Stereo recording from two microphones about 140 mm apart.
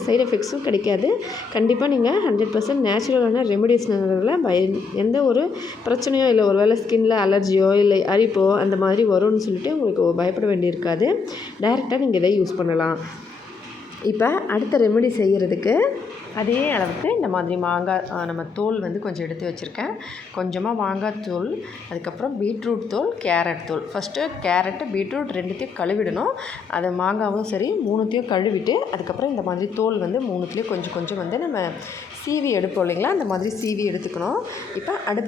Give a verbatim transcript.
Side எஃபெக்ட்ஸும் கிடைக்காது. கண்டிப்பாக நீங்கள் ஹண்ட்ரட் பர்சன்ட் நேச்சுரலான ரெமெடிஸ்னால பய எந்த ஒரு பிரச்சனையோ இல்லை ஒரு வேளை ஸ்கின்னில் அலர்ஜியோ இல்லை அரிப்போ அந்த மாதிரி வரும்னு சொல்லிட்டு உங்களுக்கு பயப்பட வேண்டியிருக்காது. டைரெக்டாக நீங்கள் இதை யூஸ் பண்ணலாம். இப்போ அடுத்த ரெமெடி செய்கிறதுக்கு அதே அளவுக்கு இந்த மாதிரி மாங்காய் நம்ம தோல் வந்து கொஞ்சம் எடுத்து வச்சுருக்கேன். கொஞ்சமாக மாங்காய் தோல், அதுக்கப்புறம் பீட்ரூட் தோல், கேரட் தோல். ஃபஸ்ட்டு கேரட்டு பீட்ரூட் ரெண்டுத்தையும் கழுவிடணும். அதை மாங்காவும் சரி மூணுத்தையும் கழுவிட்டு அதுக்கப்புறம் இந்த மாதிரி தோல் வந்து மூணுத்துலேயும் கொஞ்சம் கொஞ்சம் வந்து நம்ம சீவி எடுப்போம் இல்லைங்களா, அந்த மாதிரி சீவி எடுத்துக்கணும். இப்போ அடுப்பு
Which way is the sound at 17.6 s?
5° left (ahead or behind).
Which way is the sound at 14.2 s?
15° left (ahead or behind).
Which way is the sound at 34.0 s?
Centre (ahead or behind).